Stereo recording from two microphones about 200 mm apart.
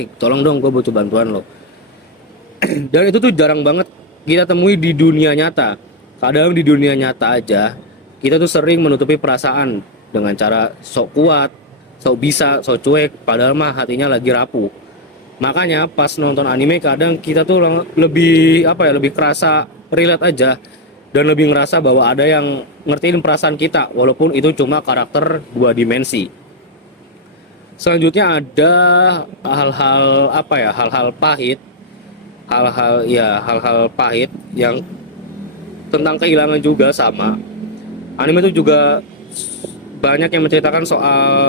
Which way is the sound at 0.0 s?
60° left (ahead or behind).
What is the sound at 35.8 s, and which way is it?
A man's voice, 60° left (ahead or behind).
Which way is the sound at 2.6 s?
55° left (ahead or behind).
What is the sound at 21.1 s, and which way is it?
A man's voice, 60° left (ahead or behind).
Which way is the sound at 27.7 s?
60° left (ahead or behind).